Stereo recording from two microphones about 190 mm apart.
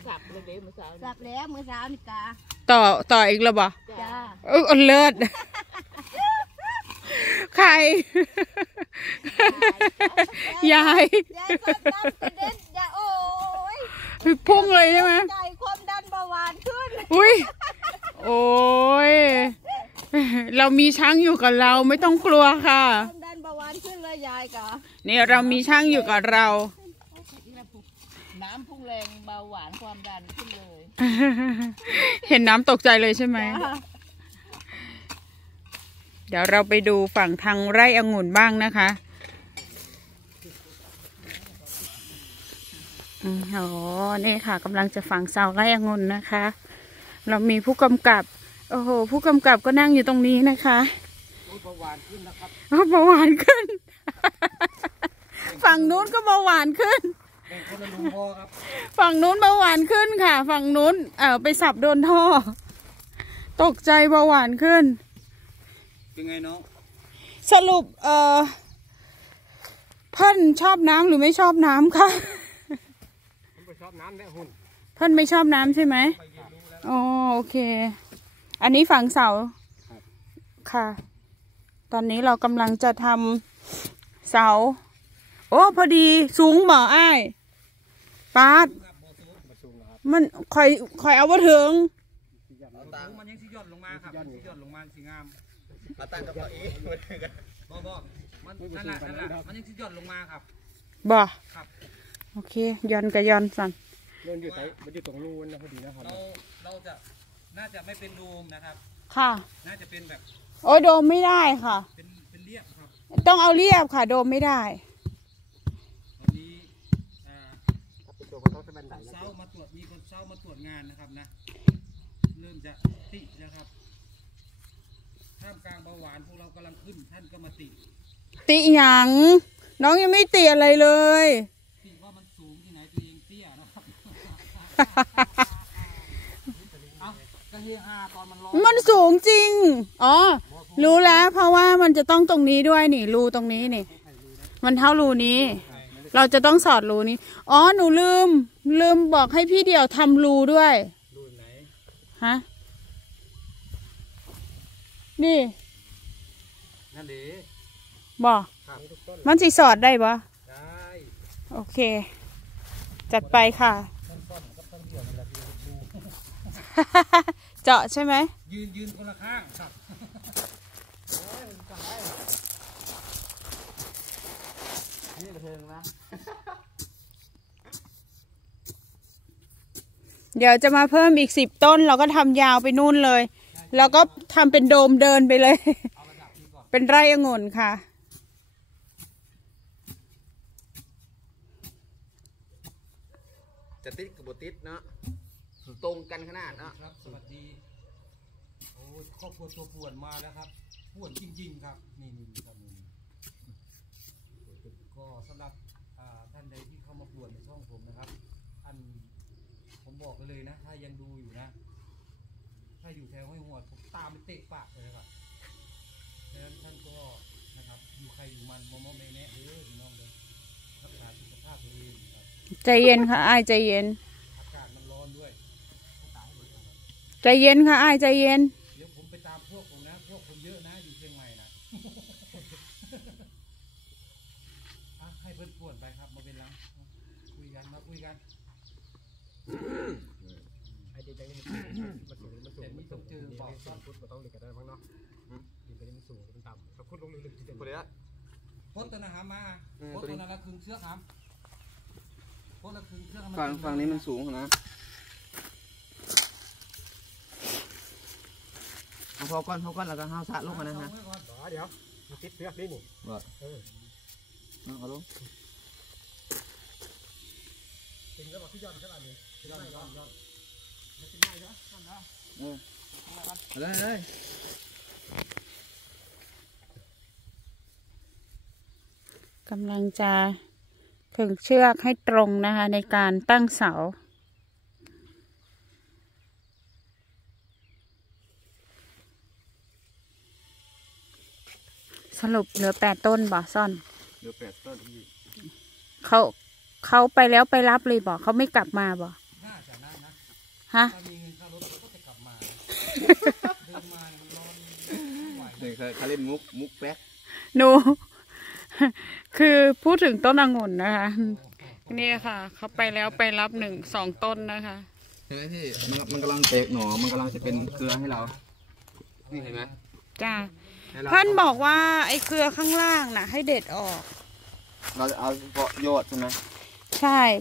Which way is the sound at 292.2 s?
15° right (ahead or behind).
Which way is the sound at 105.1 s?
65° right (ahead or behind).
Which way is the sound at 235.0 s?
40° right (ahead or behind).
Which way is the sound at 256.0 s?
20° right (ahead or behind).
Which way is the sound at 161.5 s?
15° left (ahead or behind).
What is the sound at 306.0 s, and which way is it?
Speech, 50° right (ahead or behind).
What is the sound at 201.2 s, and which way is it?
Speech, 40° right (ahead or behind).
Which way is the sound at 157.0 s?
5° left (ahead or behind).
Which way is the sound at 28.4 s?
25° left (ahead or behind).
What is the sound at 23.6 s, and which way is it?
Speech, 30° right (ahead or behind).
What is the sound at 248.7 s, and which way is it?
Speech, 45° right (ahead or behind).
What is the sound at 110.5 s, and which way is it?
Speech, 20° left (ahead or behind).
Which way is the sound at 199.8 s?
40° right (ahead or behind).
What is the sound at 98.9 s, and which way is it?
Speech, 55° right (ahead or behind).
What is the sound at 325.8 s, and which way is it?
Speech, 10° right (ahead or behind).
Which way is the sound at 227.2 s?
10° left (ahead or behind).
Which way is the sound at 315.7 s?
40° right (ahead or behind).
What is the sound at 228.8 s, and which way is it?
Music, 40° right (ahead or behind).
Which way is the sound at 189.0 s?
10° left (ahead or behind).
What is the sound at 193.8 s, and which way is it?
Speech, 5° left (ahead or behind).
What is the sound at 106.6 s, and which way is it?
Speech, 60° left (ahead or behind).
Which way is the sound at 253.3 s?
10° left (ahead or behind).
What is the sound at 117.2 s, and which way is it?
Chop, 50° left (ahead or behind).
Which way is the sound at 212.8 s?
40° right (ahead or behind).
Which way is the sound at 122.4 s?
45° left (ahead or behind).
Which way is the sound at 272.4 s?
35° right (ahead or behind).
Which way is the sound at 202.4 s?
5° left (ahead or behind).